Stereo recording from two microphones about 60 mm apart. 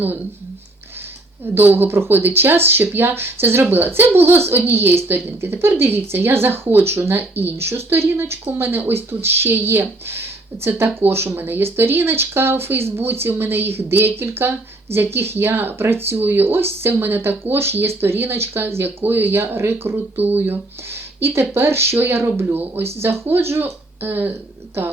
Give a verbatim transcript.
ну, довго проходить час, щоб я це зробила. Це було з однієї сторінки. Тепер дивіться, я заходжу на іншу сторіночку, у мене ось тут ще є. Це також у мене є сторіночка у Фейсбуці, у мене їх декілька, з яких я працюю. Ось це в мене також є сторіночка, з якою я рекрутую. І тепер що я роблю? Ось заходжу, е, так,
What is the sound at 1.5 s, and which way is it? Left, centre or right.
Speech, right.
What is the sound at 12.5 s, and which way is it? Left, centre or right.
Speech, right.